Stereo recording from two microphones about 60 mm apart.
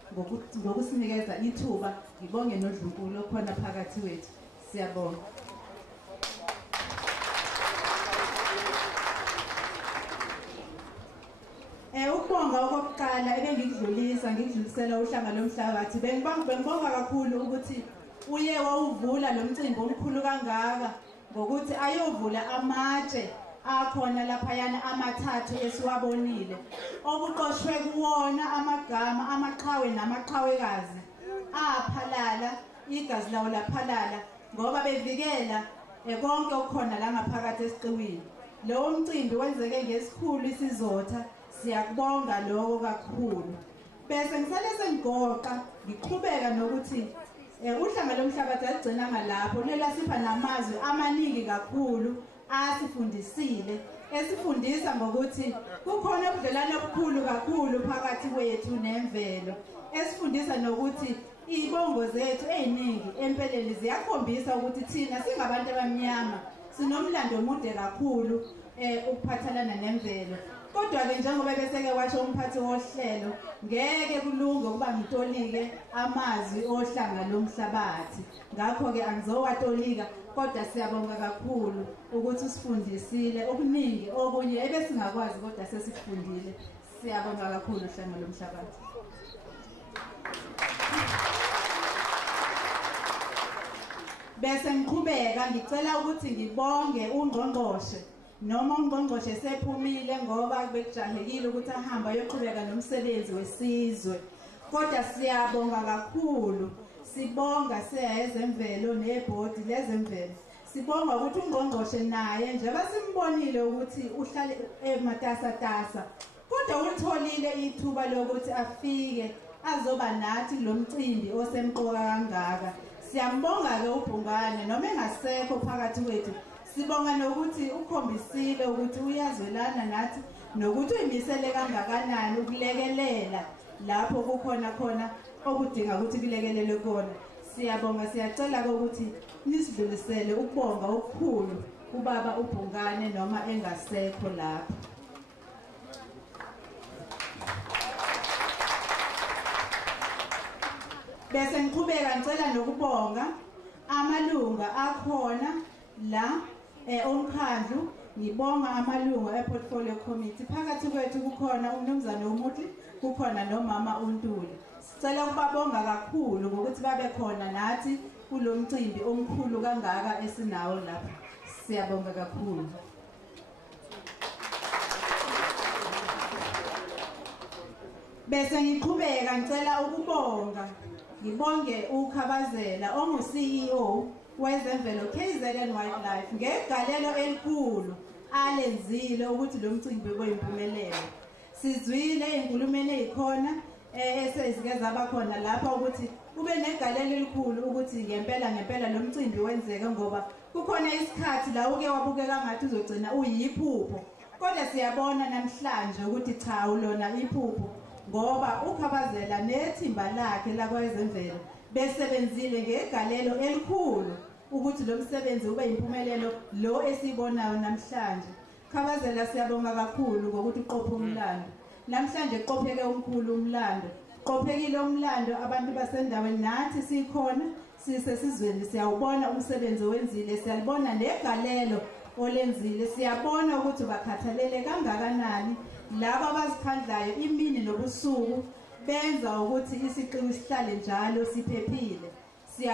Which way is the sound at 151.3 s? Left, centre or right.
Left.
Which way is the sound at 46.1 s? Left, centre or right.
Left.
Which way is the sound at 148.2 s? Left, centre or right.
Right.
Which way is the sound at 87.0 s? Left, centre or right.
Left.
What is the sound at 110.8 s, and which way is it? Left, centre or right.
A woman's voice, left.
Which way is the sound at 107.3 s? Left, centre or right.
Left.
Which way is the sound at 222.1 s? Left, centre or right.
Left.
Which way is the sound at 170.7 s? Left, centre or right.
Left.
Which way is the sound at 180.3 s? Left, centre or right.
Centre.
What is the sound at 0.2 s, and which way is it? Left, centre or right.
A woman's voice, left.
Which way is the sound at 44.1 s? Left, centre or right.
Left.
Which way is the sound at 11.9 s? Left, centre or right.
Left.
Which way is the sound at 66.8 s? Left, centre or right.
Left.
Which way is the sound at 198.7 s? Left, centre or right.
Left.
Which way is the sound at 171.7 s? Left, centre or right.
Left.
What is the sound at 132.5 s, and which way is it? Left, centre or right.
A woman's voice, left.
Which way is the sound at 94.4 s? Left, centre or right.
Left.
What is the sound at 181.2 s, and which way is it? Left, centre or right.
Speech, left.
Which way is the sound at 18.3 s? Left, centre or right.
Left.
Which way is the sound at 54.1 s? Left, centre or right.
Left.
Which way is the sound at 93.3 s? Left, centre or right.
Right.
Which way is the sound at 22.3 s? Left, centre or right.
Left.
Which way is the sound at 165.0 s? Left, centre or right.
Left.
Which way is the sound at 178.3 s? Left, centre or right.
Left.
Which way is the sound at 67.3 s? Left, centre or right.
Left.